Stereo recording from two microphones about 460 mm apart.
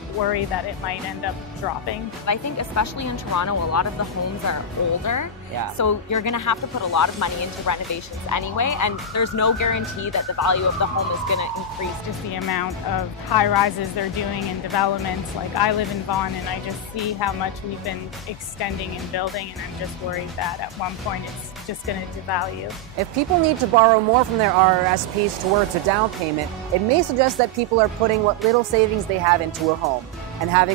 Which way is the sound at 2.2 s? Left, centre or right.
Left.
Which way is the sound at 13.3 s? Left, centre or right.
Left.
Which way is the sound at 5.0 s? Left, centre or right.
Left.